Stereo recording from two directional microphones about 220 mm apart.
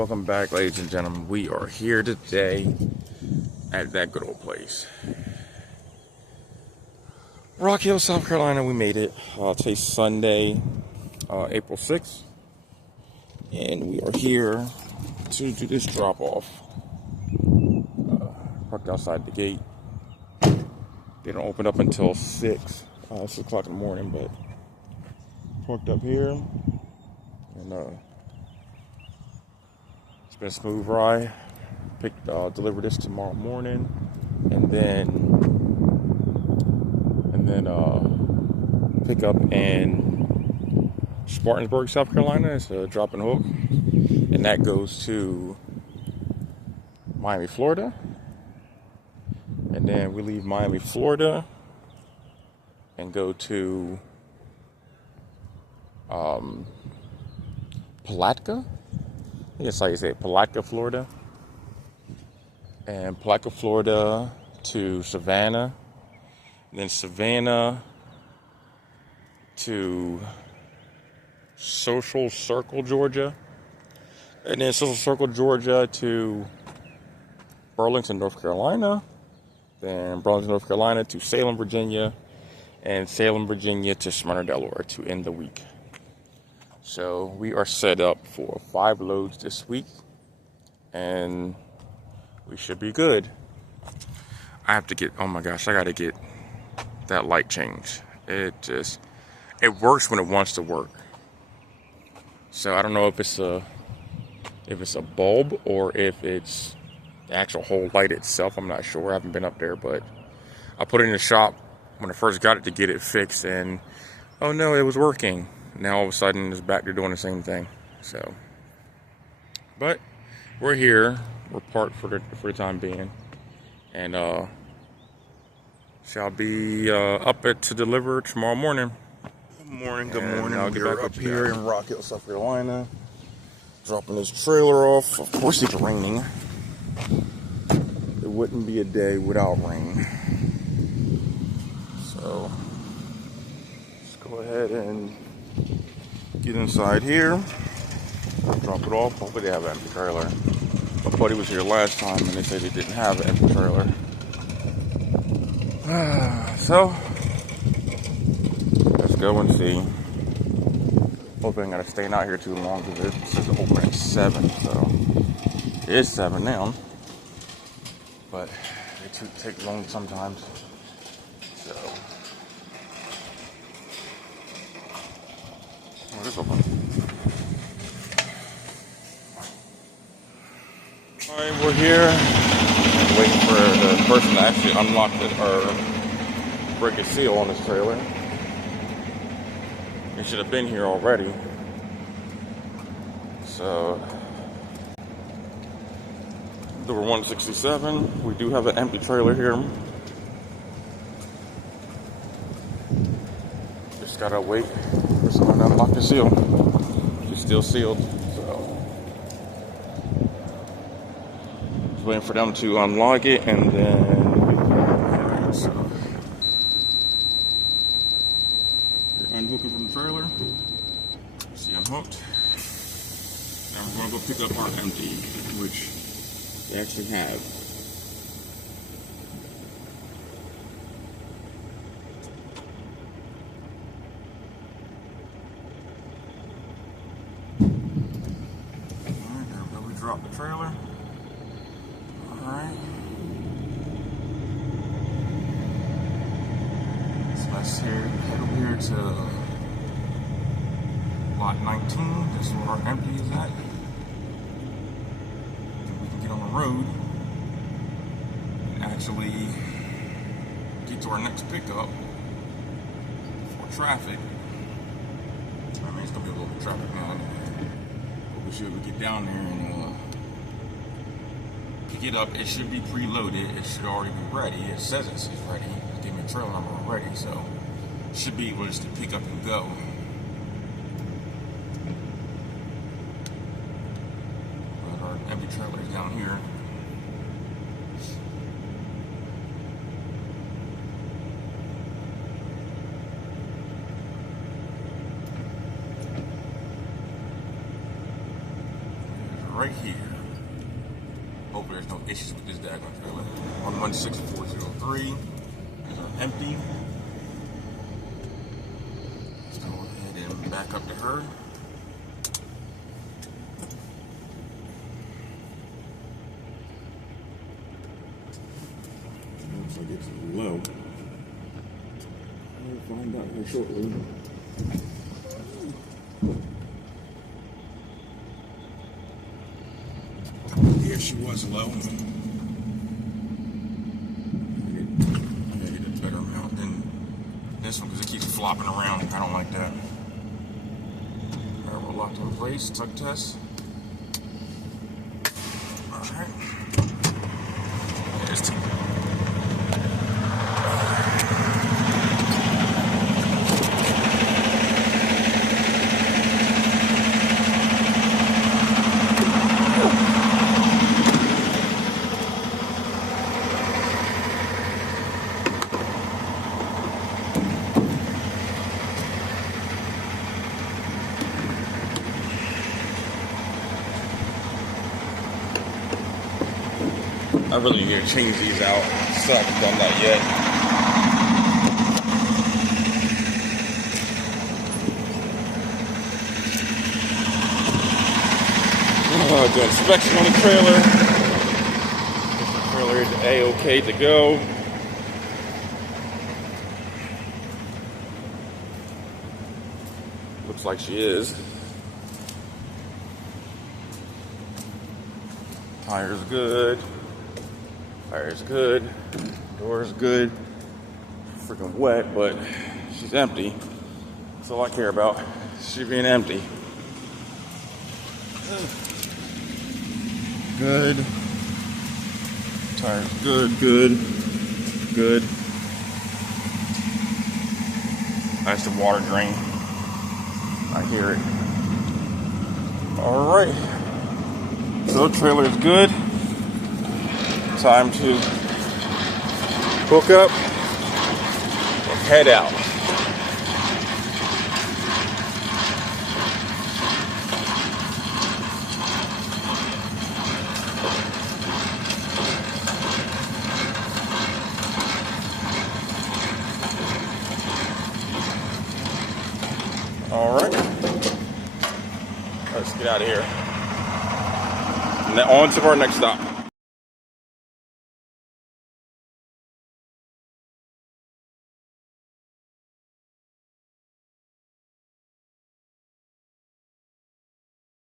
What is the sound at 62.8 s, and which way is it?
Speech, 25° left (ahead or behind).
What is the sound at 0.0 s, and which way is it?
Speech, 5° left (ahead or behind).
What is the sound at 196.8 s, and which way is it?
Speech, 10° left (ahead or behind).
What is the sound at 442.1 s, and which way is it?
Speech, centre (ahead or behind).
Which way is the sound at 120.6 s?
25° left (ahead or behind).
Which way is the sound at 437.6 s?
15° right (ahead or behind).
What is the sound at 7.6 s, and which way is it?
Speech, 5° right (ahead or behind).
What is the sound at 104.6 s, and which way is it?
Speech, 20° left (ahead or behind).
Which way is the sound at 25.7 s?
35° left (ahead or behind).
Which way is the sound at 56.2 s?
20° left (ahead or behind).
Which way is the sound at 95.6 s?
5° left (ahead or behind).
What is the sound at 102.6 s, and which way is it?
Speech, 20° left (ahead or behind).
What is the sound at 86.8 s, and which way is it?
Speech, 5° left (ahead or behind).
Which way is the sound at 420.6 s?
15° right (ahead or behind).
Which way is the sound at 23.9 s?
20° left (ahead or behind).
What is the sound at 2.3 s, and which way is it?
Speech, 10° left (ahead or behind).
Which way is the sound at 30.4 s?
15° left (ahead or behind).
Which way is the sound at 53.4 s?
35° left (ahead or behind).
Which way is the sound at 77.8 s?
15° left (ahead or behind).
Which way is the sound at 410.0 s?
5° right (ahead or behind).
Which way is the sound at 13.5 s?
25° right (ahead or behind).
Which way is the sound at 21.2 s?
Centre (ahead or behind).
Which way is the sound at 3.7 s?
5° right (ahead or behind).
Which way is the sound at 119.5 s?
20° left (ahead or behind).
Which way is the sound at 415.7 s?
10° left (ahead or behind).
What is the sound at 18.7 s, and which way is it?
Speech, 15° right (ahead or behind).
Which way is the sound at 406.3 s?
5° right (ahead or behind).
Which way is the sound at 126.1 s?
15° left (ahead or behind).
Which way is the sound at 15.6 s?
35° right (ahead or behind).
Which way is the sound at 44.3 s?
10° left (ahead or behind).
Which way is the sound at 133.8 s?
20° right (ahead or behind).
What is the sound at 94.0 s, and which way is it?
Speech, centre (ahead or behind).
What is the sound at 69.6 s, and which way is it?
Speech, 10° left (ahead or behind).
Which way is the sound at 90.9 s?
Centre (ahead or behind).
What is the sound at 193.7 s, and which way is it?
Speech, 10° left (ahead or behind).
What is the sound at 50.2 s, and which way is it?
Speech, 30° left (ahead or behind).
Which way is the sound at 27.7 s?
15° left (ahead or behind).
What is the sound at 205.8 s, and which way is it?
Speech, 20° left (ahead or behind).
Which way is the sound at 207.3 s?
10° left (ahead or behind).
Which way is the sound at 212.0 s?
20° left (ahead or behind).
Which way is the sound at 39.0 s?
15° left (ahead or behind).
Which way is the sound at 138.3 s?
10° right (ahead or behind).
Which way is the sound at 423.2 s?
20° right (ahead or behind).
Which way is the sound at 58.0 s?
15° left (ahead or behind).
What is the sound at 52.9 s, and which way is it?
Speech, 20° left (ahead or behind).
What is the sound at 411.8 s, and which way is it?
Speech, 10° right (ahead or behind).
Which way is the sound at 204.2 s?
10° left (ahead or behind).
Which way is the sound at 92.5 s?
10° left (ahead or behind).